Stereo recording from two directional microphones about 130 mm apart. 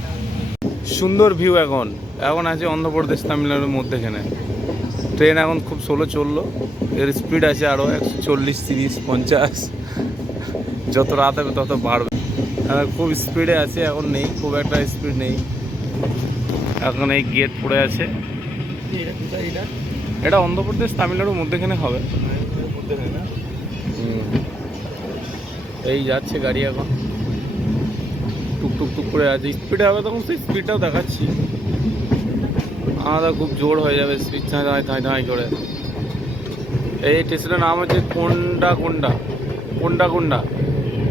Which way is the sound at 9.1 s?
45° right (ahead or behind).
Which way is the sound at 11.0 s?
15° right (ahead or behind).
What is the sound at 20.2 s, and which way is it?
Speech, 15° right (ahead or behind).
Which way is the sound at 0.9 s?
25° left (ahead or behind).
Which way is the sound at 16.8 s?
10° right (ahead or behind).